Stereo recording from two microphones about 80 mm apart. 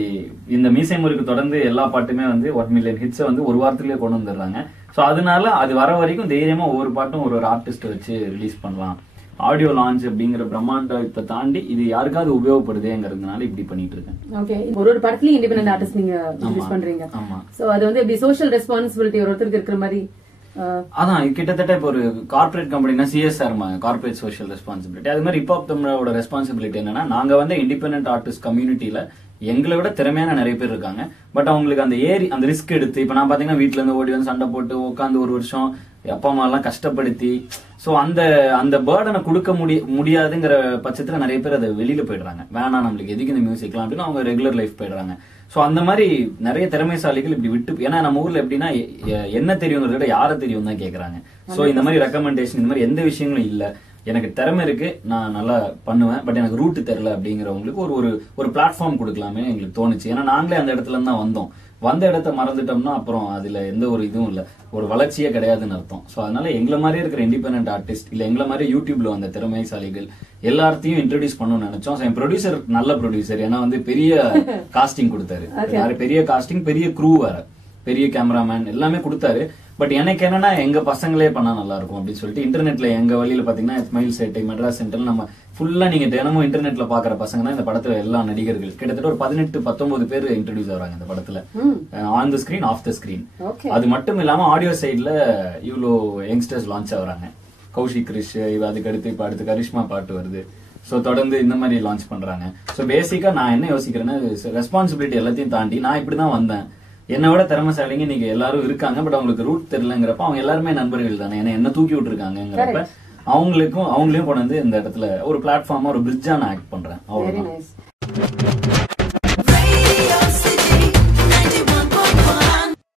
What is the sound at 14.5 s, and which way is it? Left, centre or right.
Speech, right.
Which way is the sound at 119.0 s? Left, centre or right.
Centre.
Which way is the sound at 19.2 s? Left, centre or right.
Right.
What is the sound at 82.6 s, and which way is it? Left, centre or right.
A man's voice, centre.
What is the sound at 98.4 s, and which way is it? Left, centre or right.
Speech, centre.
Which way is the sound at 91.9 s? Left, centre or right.
Centre.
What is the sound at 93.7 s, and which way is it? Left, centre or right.
Speech, centre.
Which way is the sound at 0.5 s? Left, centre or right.
Centre.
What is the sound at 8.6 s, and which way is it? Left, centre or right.
A man's voice, centre.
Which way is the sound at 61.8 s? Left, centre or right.
Centre.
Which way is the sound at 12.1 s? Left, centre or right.
Right.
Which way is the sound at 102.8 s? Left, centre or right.
Centre.